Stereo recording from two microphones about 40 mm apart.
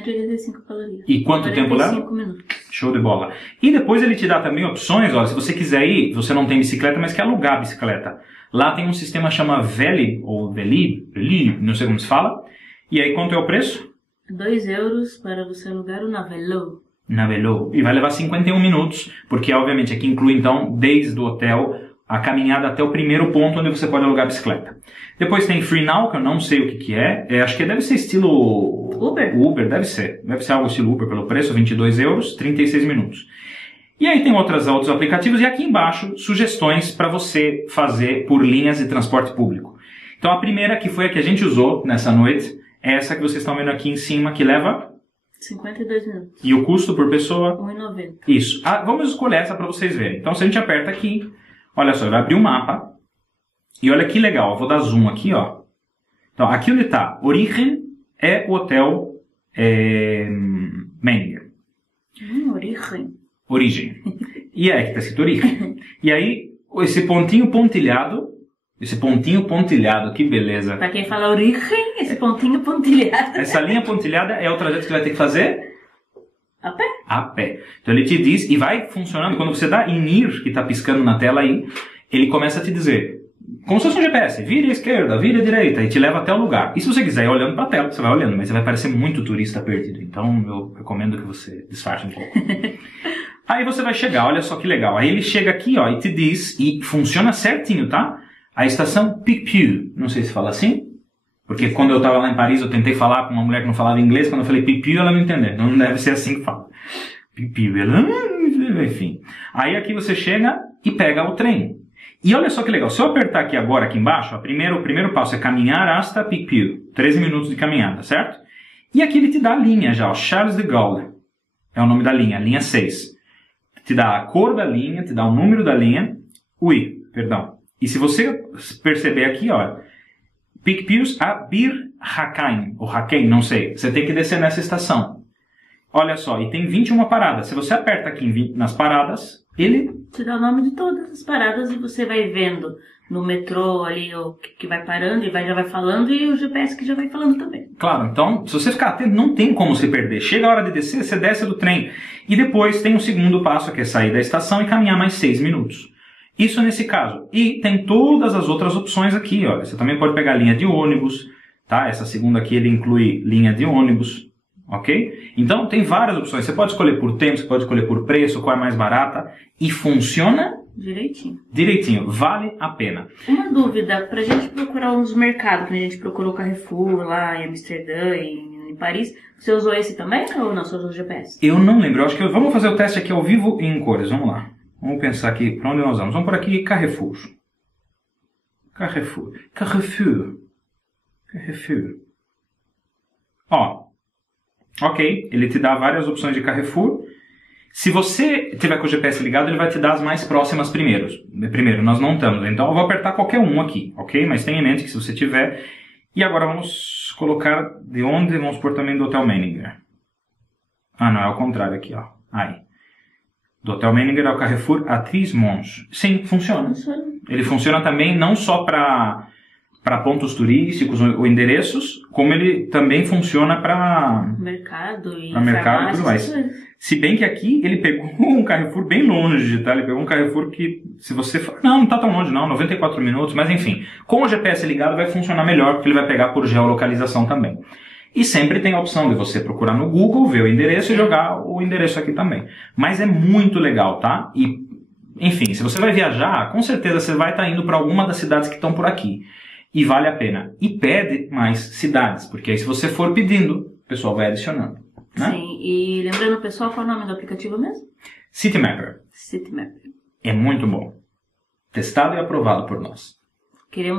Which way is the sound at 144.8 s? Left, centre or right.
Left.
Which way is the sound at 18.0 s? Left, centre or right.
Centre.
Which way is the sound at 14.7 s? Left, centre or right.
Left.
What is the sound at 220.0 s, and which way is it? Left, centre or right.
A man's voice, centre.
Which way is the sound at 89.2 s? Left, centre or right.
Centre.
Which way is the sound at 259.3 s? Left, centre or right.
Left.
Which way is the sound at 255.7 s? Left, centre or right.
Left.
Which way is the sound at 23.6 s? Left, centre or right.
Centre.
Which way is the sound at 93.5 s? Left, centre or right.
Centre.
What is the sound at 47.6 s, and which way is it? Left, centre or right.
Speech, centre.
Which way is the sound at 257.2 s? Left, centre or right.
Centre.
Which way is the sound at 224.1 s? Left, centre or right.
Left.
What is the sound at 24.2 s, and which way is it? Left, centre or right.
Speech, centre.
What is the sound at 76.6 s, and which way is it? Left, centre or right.
Speech, left.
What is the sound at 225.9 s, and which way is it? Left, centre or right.
A man's voice, centre.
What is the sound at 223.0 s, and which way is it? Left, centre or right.
A man's voice, centre.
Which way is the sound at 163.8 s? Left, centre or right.
Centre.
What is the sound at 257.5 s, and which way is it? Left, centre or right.
Speech, left.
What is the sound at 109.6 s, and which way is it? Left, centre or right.
Speech, centre.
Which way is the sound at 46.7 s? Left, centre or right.
Centre.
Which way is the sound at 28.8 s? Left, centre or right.
Centre.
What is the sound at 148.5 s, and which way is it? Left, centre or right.
A man's voice, centre.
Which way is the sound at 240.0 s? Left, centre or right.
Centre.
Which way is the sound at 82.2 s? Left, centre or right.
Centre.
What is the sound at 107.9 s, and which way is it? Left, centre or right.
Speech, centre.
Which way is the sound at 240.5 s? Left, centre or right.
Centre.